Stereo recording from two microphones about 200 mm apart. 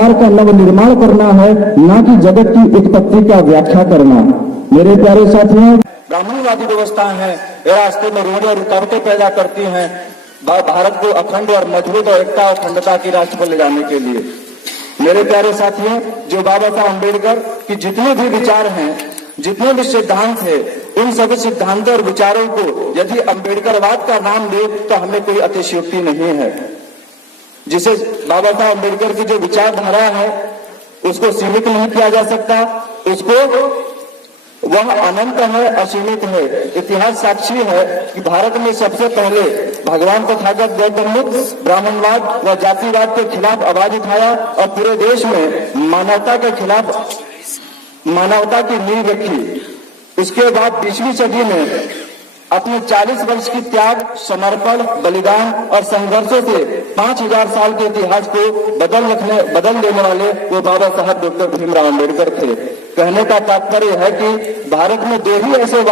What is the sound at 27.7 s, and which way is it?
A man's voice, 35° right (ahead or behind).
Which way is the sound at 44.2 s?
35° right (ahead or behind).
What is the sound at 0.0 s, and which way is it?
A man's voice, 30° right (ahead or behind).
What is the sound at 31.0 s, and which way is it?
A man's voice, 40° right (ahead or behind).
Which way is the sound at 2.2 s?
35° right (ahead or behind).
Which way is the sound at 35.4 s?
35° right (ahead or behind).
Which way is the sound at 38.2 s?
35° right (ahead or behind).